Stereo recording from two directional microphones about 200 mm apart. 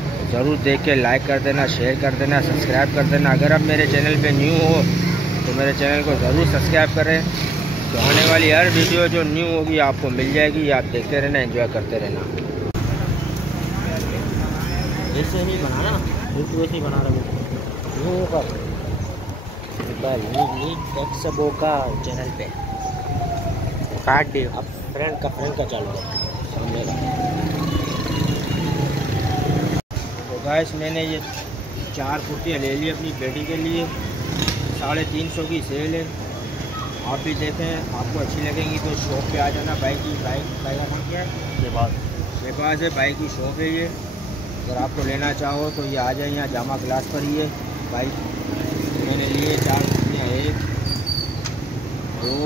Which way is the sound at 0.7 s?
5° left (ahead or behind).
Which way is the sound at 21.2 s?
15° right (ahead or behind).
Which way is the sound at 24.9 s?
20° right (ahead or behind).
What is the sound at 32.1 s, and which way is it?
Speech, centre (ahead or behind).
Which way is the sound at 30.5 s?
Centre (ahead or behind).